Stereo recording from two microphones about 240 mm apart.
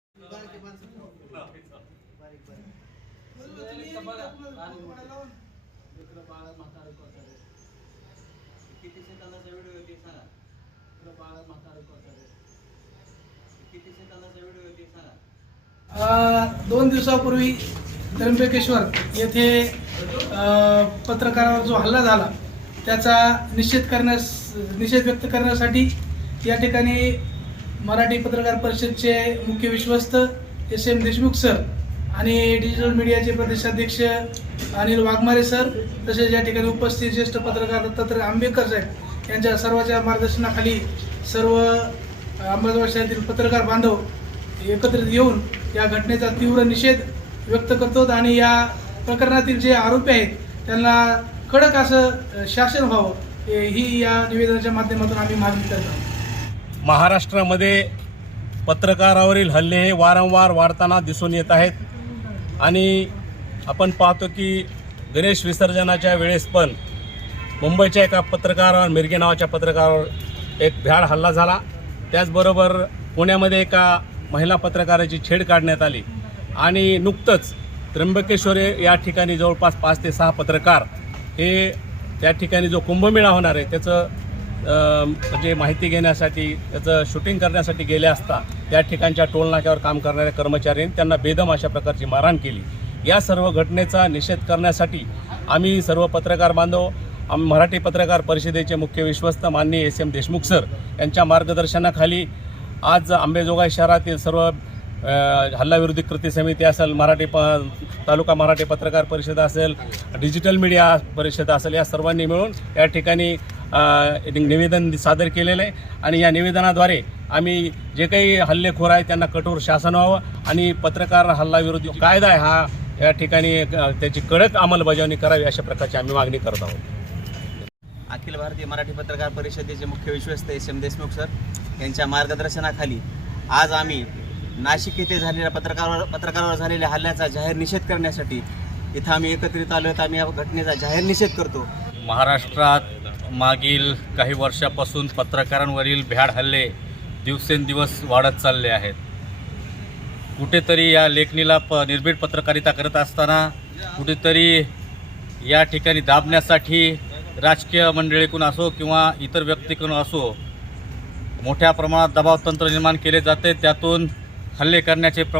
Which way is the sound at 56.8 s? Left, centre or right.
Left.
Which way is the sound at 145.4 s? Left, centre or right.
Centre.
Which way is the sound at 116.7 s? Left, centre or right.
Left.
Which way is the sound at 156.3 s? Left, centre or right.
Centre.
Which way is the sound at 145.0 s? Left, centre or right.
Left.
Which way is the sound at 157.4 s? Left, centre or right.
Left.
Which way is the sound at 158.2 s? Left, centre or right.
Centre.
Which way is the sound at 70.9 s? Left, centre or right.
Left.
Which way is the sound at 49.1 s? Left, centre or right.
Centre.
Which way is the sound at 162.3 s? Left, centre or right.
Left.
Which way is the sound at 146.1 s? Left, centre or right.
Left.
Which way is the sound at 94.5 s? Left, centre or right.
Left.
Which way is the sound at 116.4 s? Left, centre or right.
Centre.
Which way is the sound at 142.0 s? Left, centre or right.
Left.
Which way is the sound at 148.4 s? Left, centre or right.
Left.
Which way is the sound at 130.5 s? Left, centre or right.
Centre.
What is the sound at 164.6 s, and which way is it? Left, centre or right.
Speech, centre.